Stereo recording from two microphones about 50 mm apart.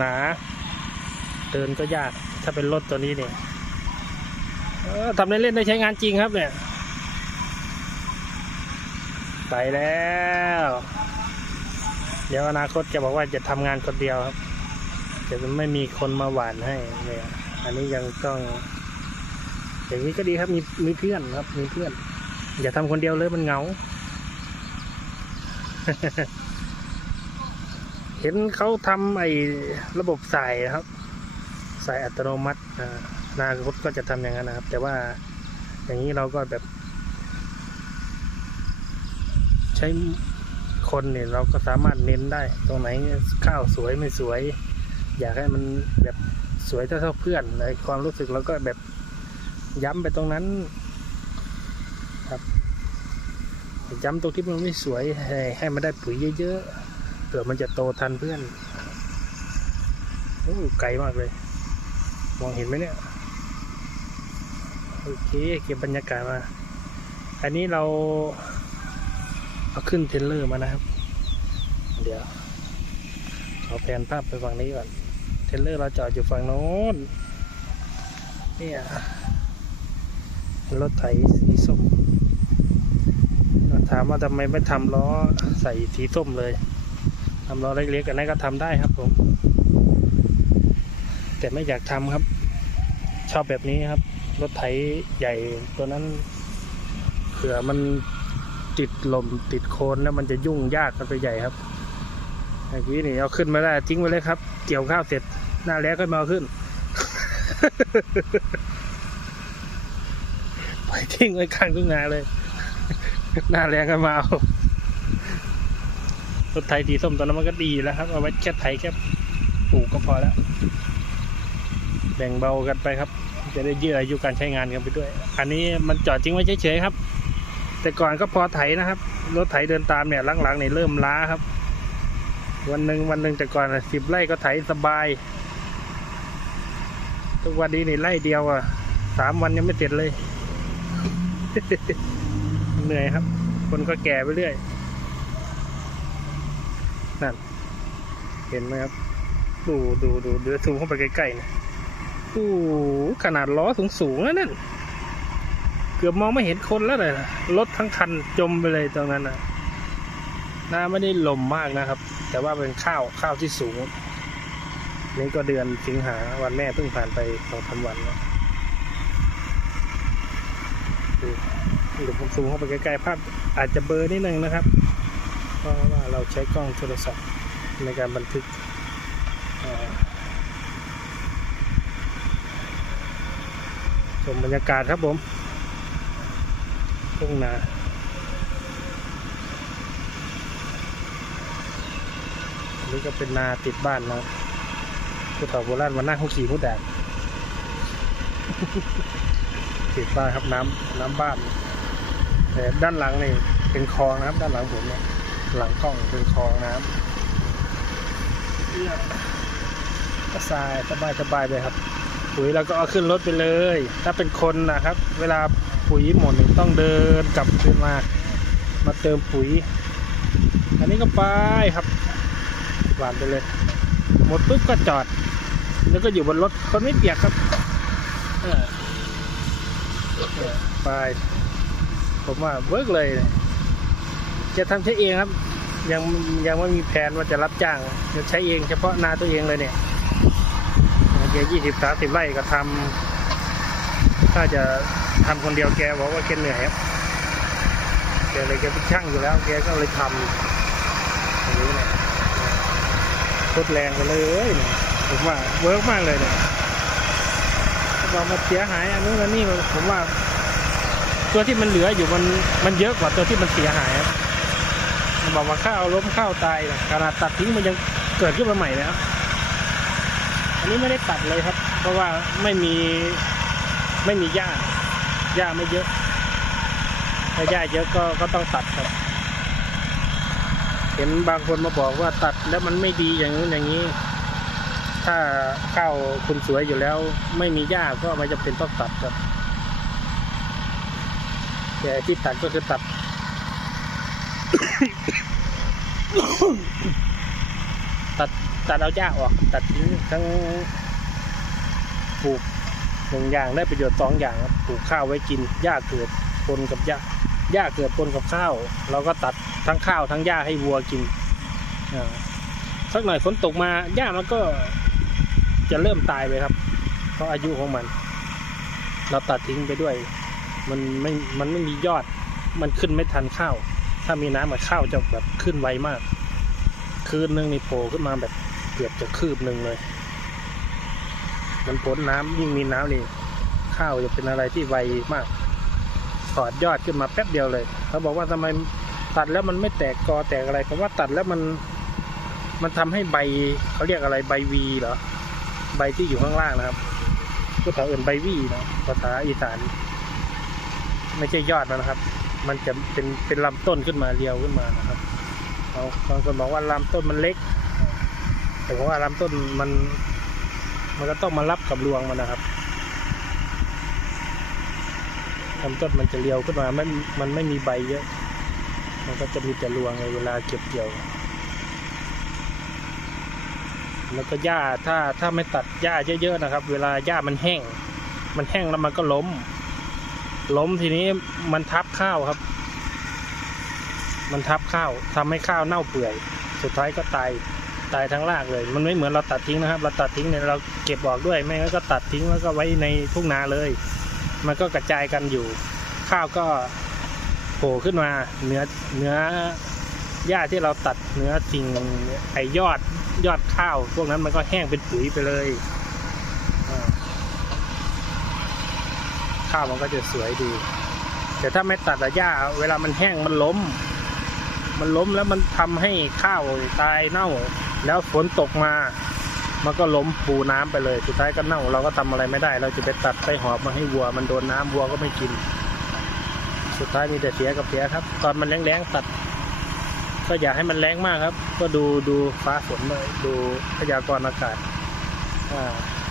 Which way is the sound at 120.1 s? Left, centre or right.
Centre.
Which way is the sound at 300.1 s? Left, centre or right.
Centre.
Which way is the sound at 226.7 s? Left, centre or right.
Centre.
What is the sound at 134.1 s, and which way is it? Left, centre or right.
Speech, left.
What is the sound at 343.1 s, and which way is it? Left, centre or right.
Speech, left.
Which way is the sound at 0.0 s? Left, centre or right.
Right.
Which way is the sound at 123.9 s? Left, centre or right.
Centre.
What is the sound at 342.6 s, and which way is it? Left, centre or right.
Speech, left.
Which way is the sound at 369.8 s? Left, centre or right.
Centre.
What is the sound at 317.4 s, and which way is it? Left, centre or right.
Speech, centre.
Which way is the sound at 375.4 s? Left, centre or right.
Right.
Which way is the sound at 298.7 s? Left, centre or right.
Centre.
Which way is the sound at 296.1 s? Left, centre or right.
Right.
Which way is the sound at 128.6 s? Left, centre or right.
Left.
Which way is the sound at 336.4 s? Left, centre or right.
Left.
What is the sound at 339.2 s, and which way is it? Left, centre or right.
Speech, left.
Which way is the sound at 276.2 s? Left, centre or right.
Centre.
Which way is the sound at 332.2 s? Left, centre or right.
Left.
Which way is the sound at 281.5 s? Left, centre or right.
Centre.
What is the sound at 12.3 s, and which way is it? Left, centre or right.
Speech, centre.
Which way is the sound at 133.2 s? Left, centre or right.
Left.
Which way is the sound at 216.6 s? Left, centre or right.
Right.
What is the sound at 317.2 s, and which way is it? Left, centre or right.
Speech, centre.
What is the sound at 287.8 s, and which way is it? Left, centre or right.
Speech, left.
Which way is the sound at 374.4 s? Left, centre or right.
Right.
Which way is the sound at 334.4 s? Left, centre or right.
Centre.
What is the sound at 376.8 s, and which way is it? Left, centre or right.
Speech, right.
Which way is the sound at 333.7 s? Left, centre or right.
Centre.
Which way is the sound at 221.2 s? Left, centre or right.
Centre.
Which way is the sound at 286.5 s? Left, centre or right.
Left.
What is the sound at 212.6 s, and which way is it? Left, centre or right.
Speech, centre.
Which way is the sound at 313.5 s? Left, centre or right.
Centre.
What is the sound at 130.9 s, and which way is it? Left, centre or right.
Speech, left.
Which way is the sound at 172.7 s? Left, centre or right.
Left.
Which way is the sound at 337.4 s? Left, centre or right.
Left.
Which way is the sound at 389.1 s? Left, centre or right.
Centre.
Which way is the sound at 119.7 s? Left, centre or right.
Centre.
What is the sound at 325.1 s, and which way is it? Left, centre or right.
Speech, centre.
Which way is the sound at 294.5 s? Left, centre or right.
Centre.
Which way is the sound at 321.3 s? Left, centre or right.
Centre.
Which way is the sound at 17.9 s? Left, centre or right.
Centre.